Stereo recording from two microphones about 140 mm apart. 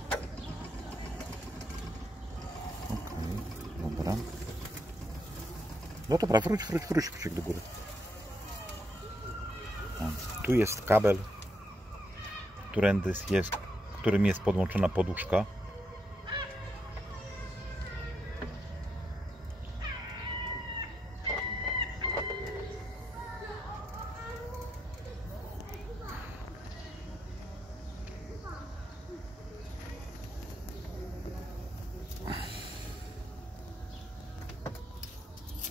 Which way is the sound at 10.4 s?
20° right (ahead or behind).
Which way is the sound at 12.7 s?
10° right (ahead or behind).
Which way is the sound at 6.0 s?
25° right (ahead or behind).